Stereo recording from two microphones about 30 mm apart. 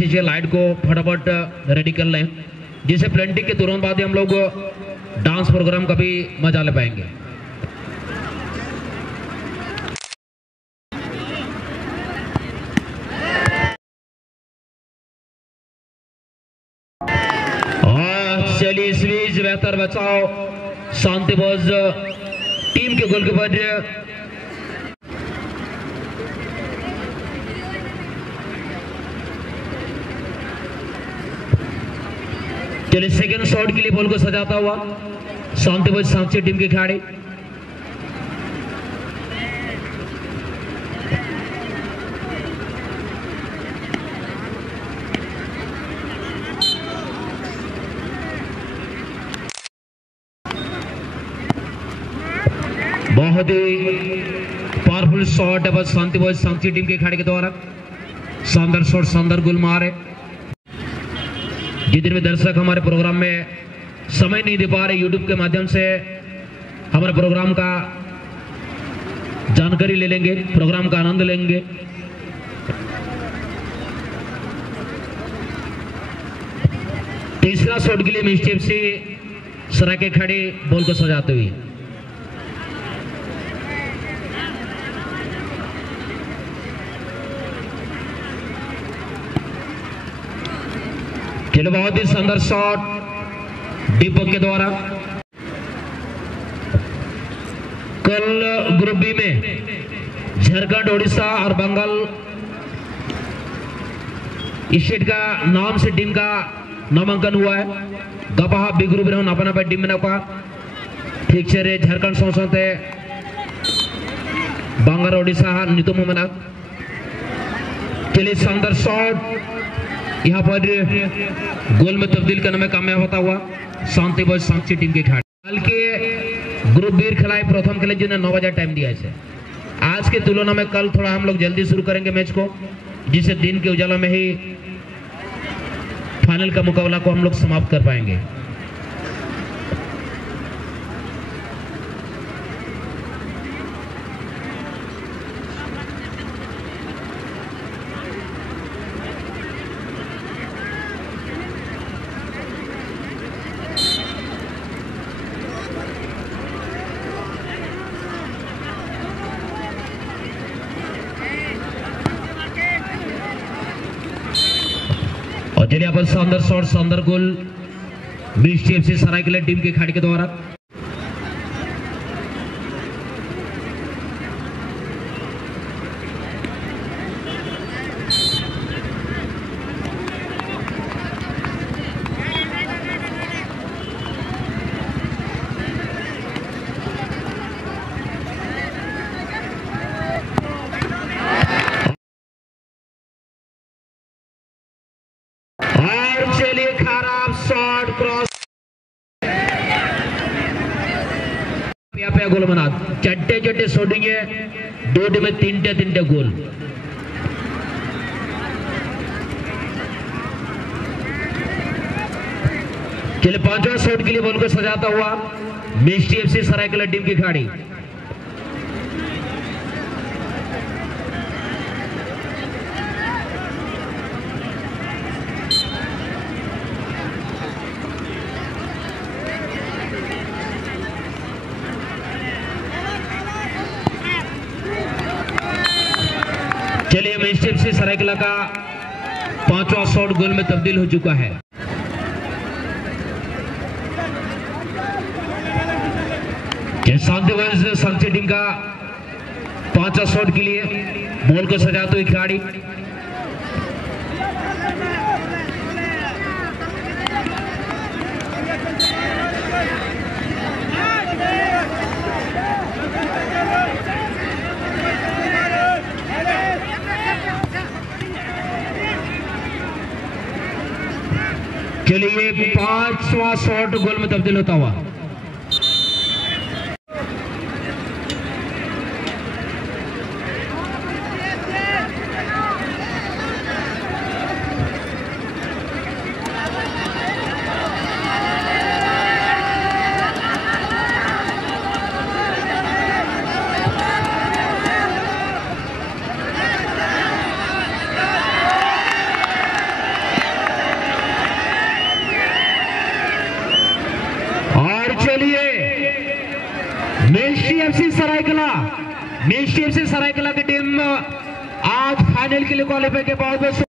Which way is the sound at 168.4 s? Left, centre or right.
Left.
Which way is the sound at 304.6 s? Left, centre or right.
Left.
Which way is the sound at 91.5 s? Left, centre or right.
Left.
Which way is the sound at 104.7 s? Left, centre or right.
Left.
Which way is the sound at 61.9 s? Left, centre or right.
Left.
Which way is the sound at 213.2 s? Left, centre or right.
Left.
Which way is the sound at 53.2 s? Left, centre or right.
Left.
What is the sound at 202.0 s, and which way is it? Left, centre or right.
A man's voice, left.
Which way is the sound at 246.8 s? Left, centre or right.
Left.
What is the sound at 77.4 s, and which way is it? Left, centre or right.
A man's voice, left.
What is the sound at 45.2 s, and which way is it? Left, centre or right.
Run, centre.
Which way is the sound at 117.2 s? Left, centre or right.
Centre.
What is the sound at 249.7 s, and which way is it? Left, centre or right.
A man's voice, left.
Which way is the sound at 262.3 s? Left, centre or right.
Centre.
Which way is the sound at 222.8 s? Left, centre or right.
Centre.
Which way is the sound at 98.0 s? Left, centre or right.
Left.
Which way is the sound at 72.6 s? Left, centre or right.
Left.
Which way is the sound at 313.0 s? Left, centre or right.
Left.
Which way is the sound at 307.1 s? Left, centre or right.
Left.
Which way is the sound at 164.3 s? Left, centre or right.
Centre.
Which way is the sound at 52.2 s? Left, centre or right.
Centre.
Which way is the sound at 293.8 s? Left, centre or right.
Centre.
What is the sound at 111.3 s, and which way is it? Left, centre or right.
A man's voice, left.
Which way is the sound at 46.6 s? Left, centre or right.
Centre.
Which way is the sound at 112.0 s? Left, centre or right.
Left.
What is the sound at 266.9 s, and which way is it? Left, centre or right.
Vehicle, centre.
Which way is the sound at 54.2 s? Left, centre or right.
Centre.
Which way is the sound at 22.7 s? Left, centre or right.
Left.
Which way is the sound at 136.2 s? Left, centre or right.
Left.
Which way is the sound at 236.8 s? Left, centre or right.
Left.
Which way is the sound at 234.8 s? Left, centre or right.
Centre.